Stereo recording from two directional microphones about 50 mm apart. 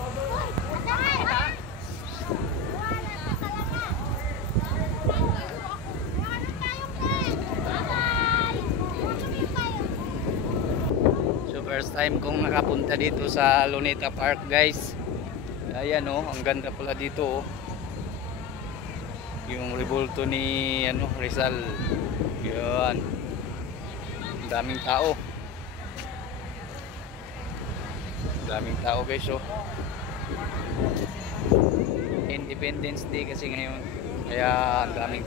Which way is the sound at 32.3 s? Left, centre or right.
Centre.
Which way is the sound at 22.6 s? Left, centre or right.
Left.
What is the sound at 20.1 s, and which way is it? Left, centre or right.
Speech, left.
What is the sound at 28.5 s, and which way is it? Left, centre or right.
Speech, centre.